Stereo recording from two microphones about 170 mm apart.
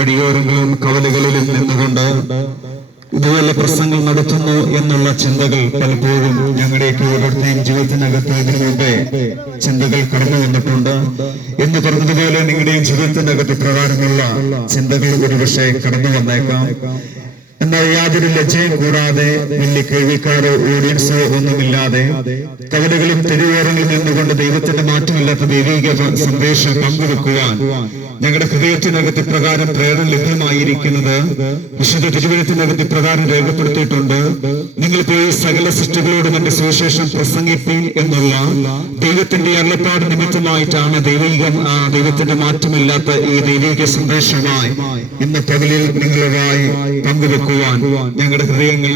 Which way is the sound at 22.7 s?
55° right (ahead or behind).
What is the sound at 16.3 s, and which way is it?
A man's voice, 55° right (ahead or behind).